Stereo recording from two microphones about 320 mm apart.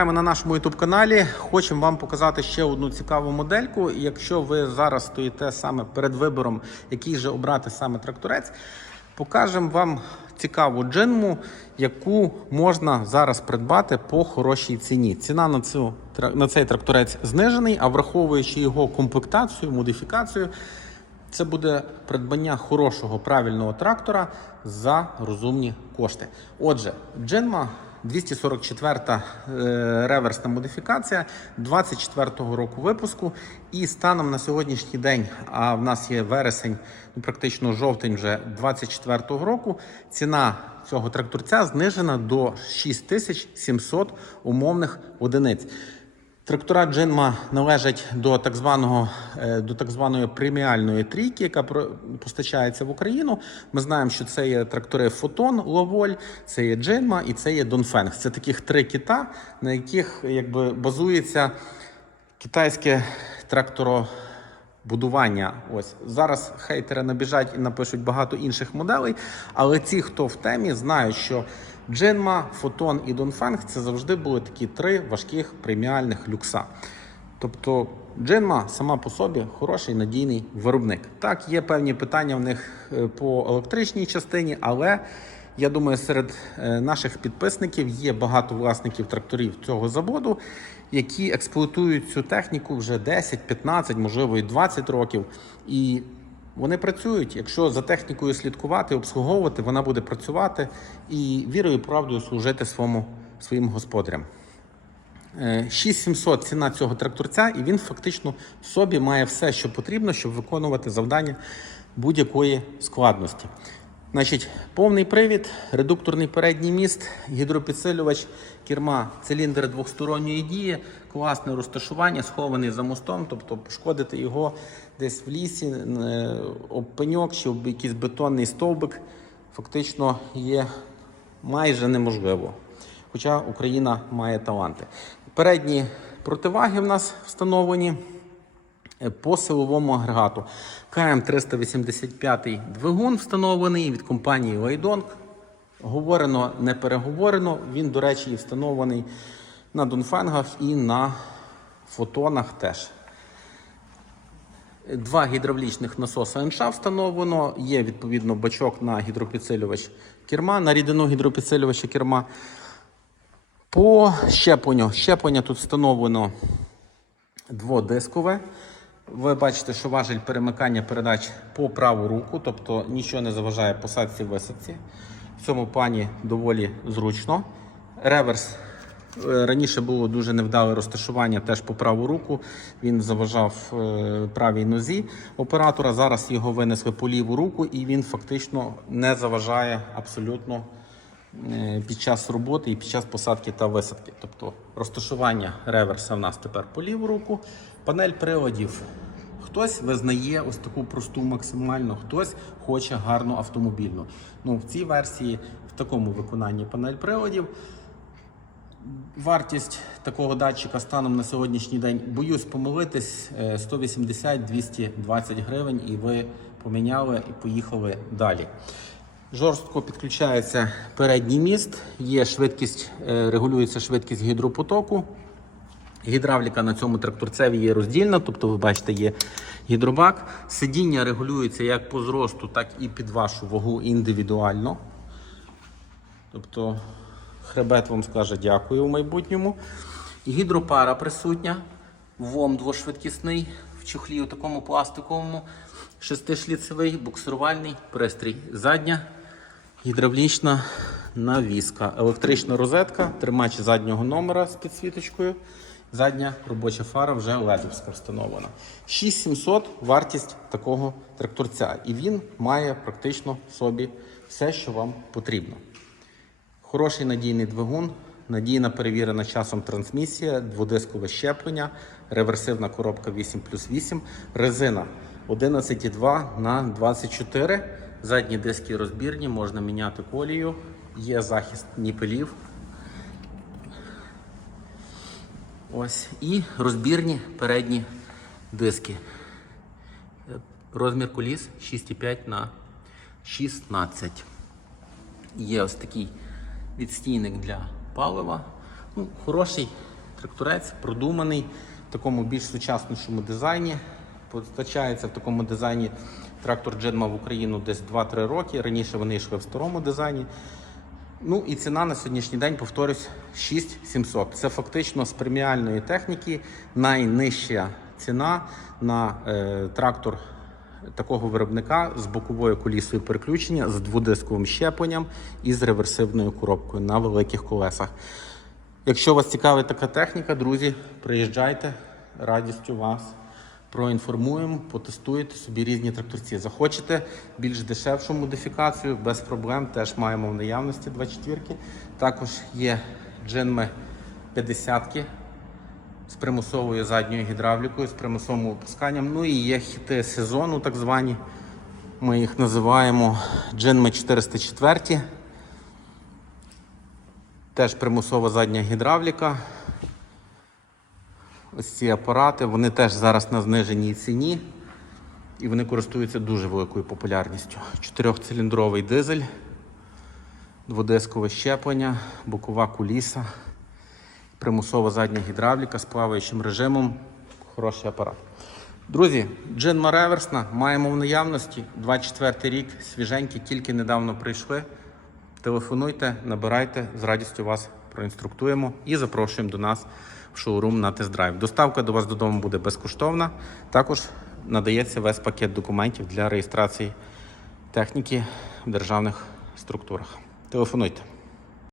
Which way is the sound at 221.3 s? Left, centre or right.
Left.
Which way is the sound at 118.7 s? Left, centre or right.
Centre.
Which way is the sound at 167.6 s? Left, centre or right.
Centre.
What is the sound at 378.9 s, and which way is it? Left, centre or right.
A man's voice, centre.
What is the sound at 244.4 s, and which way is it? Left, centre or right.
Speech, centre.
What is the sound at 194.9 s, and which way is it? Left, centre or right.
Speech, centre.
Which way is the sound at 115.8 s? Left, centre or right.
Centre.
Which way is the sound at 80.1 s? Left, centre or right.
Centre.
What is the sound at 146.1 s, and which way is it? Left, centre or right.
A man's voice, centre.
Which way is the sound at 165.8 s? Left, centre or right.
Centre.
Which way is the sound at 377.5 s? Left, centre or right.
Centre.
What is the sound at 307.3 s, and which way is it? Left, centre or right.
A man's voice, centre.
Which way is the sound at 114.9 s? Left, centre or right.
Left.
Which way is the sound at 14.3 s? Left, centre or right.
Centre.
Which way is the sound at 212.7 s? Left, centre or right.
Left.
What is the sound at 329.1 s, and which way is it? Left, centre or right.
A man's voice, centre.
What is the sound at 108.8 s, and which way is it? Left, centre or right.
Speech, left.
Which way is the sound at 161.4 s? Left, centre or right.
Left.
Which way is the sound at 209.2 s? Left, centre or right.
Left.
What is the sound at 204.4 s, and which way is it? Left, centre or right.
A man's voice, left.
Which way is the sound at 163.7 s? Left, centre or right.
Left.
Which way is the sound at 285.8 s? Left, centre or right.
Centre.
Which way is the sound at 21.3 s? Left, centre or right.
Centre.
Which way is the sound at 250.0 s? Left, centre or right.
Centre.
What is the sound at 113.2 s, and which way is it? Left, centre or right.
Speech, left.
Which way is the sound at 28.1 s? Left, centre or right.
Centre.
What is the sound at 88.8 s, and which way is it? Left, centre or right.
Speech, left.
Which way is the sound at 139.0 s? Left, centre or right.
Centre.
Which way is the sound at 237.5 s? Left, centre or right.
Centre.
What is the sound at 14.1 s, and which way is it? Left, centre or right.
Speech, left.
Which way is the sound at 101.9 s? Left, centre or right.
Centre.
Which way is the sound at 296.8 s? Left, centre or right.
Centre.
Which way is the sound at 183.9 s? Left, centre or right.
Left.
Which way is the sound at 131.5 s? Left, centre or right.
Centre.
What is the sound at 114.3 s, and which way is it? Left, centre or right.
Speech, centre.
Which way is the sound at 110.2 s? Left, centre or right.
Centre.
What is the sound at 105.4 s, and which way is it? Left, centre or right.
Speech, centre.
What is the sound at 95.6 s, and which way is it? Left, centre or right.
Speech, left.